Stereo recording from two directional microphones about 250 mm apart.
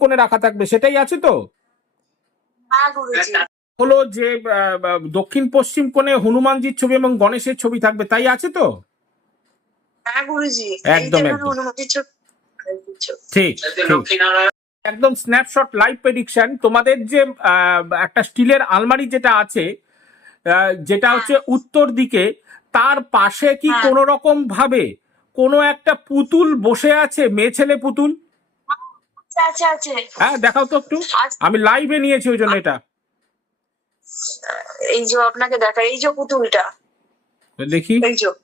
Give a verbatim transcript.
কোণে রাখা থাকবে, সেটাই আছে তো? হলো যে দক্ষিণ পশ্চিম কোণে হনুমানজির ছবি এবং গণেশের ছবি থাকবে, তাই আছে তো? একদম ঠিক, একদম স্ন্যাপশট লাইভ প্রেডিকশন। তোমাদের যে একটা স্টিলের আলমারি যেটা আছে, যেটা হচ্ছে উত্তর দিকে, তার পাশে কি কোন রকম ভাবে কোনো একটা পুতুল বসে আছে, মেয়ে ছেলে পুতুল? হ্যাঁ দেখাও তো একটু, আমি লাইভে নিয়েছি ওই জন্য এটা। এই যে আপনাকে দেখা, এই যে পুতুলটা দেখি, এই যে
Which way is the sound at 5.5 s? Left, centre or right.
Centre.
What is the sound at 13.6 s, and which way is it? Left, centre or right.
Speech, centre.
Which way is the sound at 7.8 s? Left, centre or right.
Centre.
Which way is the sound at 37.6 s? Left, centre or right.
Centre.